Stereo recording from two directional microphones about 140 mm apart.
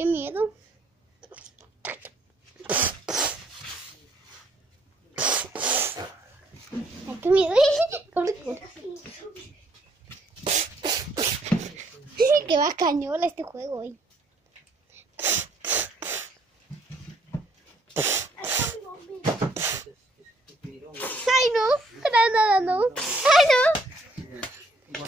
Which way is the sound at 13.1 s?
15° right (ahead or behind).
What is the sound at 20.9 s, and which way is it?
Speech, 10° left (ahead or behind).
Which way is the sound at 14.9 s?
15° right (ahead or behind).